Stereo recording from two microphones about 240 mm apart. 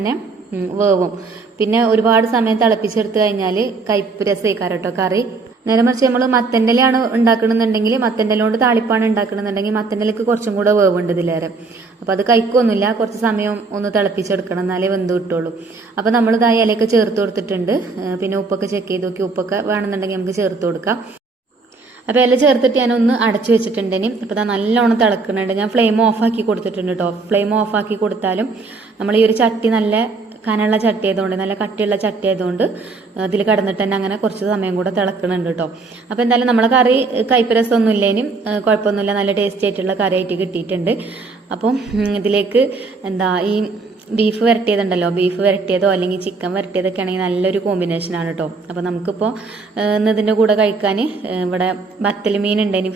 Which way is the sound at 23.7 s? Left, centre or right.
Centre.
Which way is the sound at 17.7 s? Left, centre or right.
Centre.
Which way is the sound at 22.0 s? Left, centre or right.
Centre.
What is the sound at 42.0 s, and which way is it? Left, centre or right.
A woman's voice, centre.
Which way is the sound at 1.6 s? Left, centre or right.
Centre.